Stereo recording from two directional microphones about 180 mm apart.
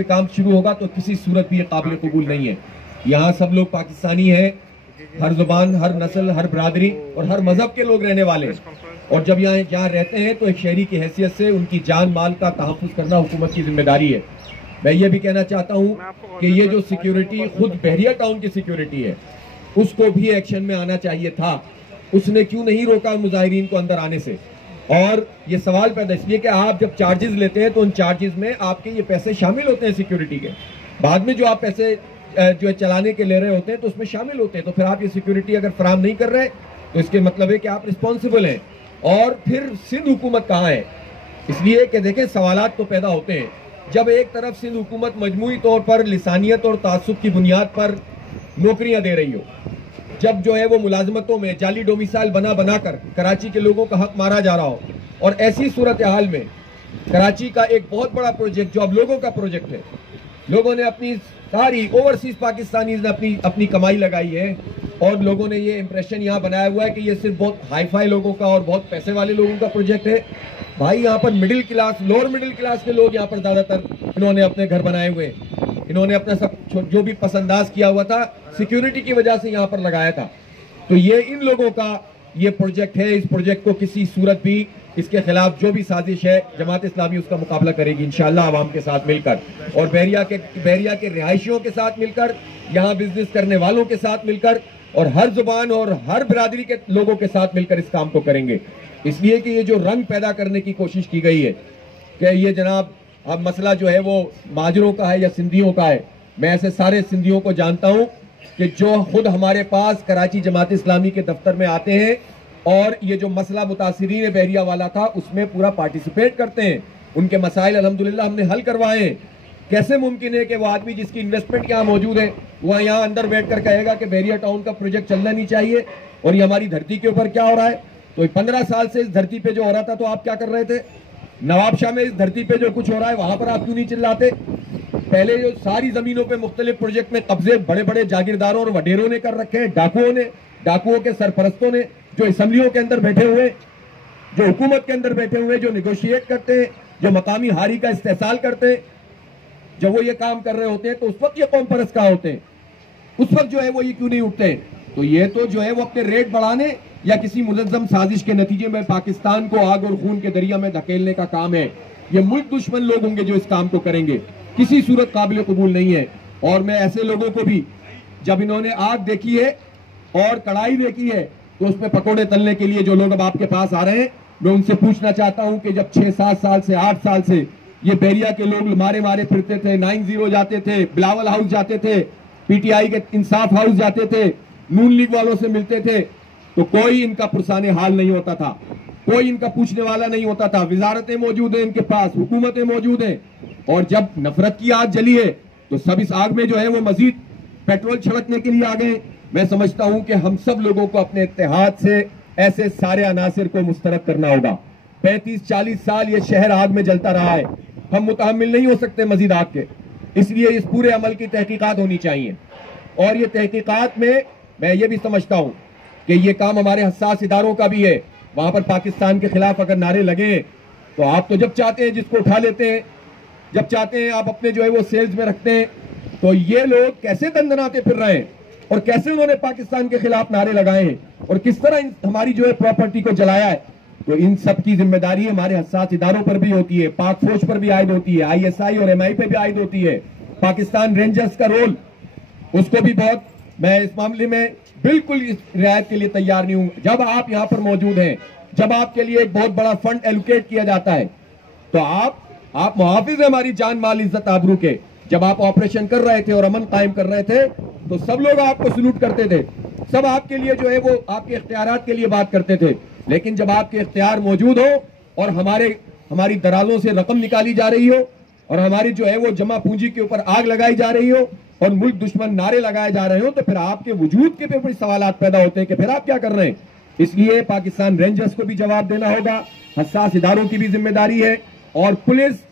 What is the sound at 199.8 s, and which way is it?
A man's voice, 30° left (ahead or behind).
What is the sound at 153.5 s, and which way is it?
A man's voice, 35° left (ahead or behind).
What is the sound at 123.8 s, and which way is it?
A man's voice, 40° left (ahead or behind).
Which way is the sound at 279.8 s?
35° left (ahead or behind).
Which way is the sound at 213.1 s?
55° left (ahead or behind).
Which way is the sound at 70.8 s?
30° left (ahead or behind).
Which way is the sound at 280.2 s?
55° left (ahead or behind).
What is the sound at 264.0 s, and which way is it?
A man's voice, 45° left (ahead or behind).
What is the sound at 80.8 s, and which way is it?
A man's voice, 40° left (ahead or behind).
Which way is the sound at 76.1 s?
30° left (ahead or behind).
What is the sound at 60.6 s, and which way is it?
Speech, 35° left (ahead or behind).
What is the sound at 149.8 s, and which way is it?
A man's voice, 40° left (ahead or behind).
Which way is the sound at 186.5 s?
35° left (ahead or behind).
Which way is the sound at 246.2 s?
40° left (ahead or behind).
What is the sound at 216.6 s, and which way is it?
A man's voice, 35° left (ahead or behind).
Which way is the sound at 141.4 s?
45° left (ahead or behind).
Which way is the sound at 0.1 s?
40° left (ahead or behind).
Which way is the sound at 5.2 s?
35° left (ahead or behind).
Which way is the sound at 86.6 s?
45° left (ahead or behind).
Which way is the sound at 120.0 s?
45° left (ahead or behind).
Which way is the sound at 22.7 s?
40° left (ahead or behind).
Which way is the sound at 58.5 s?
25° left (ahead or behind).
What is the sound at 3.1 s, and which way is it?
A man's voice, 35° left (ahead or behind).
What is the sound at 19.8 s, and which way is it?
A man's voice, 35° left (ahead or behind).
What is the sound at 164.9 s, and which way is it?
A man's voice, 35° left (ahead or behind).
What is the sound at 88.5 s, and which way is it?
A man's voice, 50° left (ahead or behind).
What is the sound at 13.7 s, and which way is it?
A man's voice, 45° left (ahead or behind).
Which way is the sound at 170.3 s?
40° left (ahead or behind).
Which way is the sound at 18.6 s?
45° left (ahead or behind).